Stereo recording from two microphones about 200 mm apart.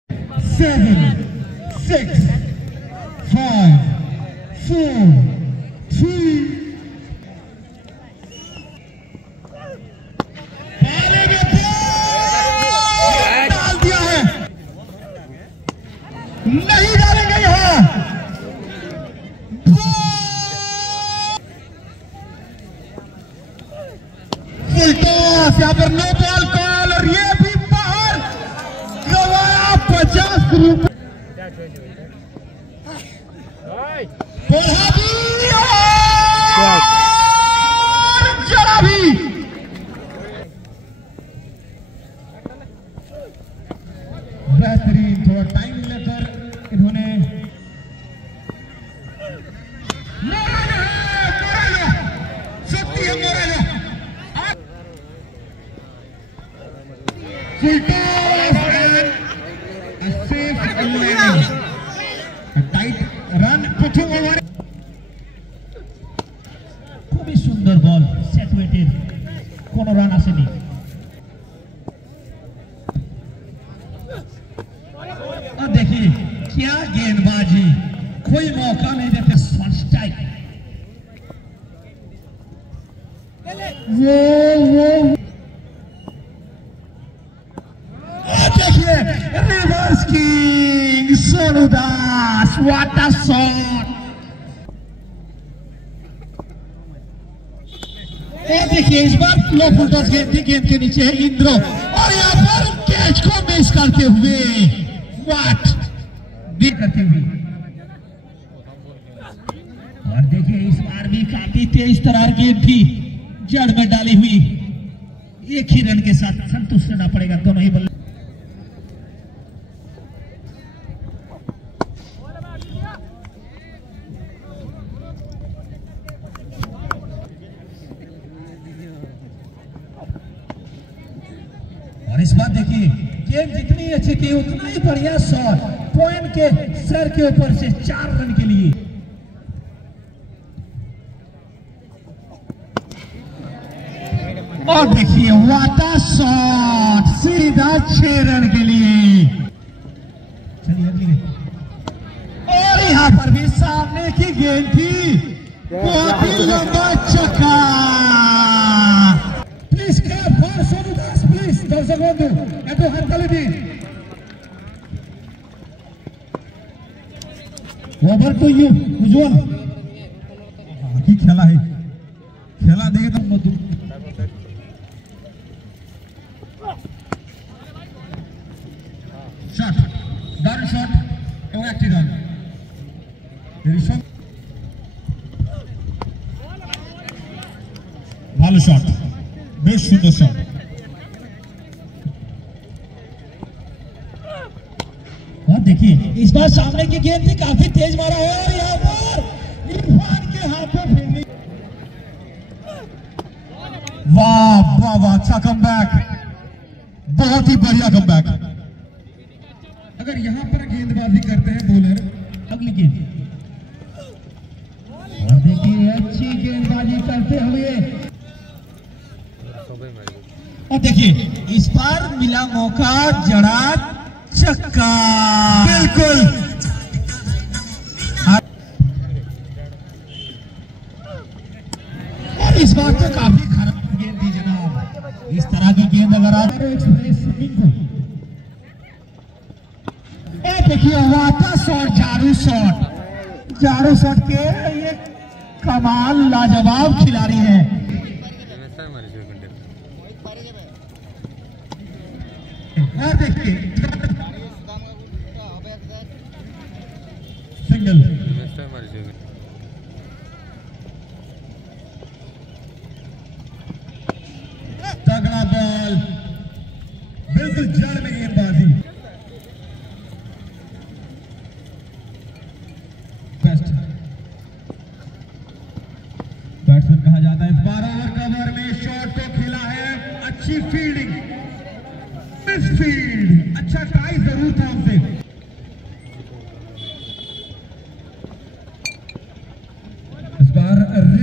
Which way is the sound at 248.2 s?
40° right (ahead or behind).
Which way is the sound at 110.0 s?
50° left (ahead or behind).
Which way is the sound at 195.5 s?
45° left (ahead or behind).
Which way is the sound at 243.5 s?
15° right (ahead or behind).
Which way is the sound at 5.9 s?
50° left (ahead or behind).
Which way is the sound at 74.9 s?
15° left (ahead or behind).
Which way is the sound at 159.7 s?
50° left (ahead or behind).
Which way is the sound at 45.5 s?
50° left (ahead or behind).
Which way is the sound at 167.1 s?
20° right (ahead or behind).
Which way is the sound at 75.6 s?
50° left (ahead or behind).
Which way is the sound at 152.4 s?
30° left (ahead or behind).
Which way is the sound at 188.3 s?
40° left (ahead or behind).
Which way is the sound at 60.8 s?
45° left (ahead or behind).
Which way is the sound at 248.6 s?
65° right (ahead or behind).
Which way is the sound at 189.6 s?
35° left (ahead or behind).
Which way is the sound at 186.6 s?
15° right (ahead or behind).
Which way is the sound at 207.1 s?
20° left (ahead or behind).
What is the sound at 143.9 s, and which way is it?
Sheep, 30° left (ahead or behind).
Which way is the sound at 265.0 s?
60° left (ahead or behind).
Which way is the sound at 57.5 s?
50° left (ahead or behind).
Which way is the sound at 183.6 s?
45° left (ahead or behind).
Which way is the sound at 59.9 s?
50° left (ahead or behind).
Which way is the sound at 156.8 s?
20° right (ahead or behind).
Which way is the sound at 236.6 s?
45° left (ahead or behind).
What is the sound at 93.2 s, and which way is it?
A man's voice, 25° left (ahead or behind).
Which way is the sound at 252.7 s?
60° left (ahead or behind).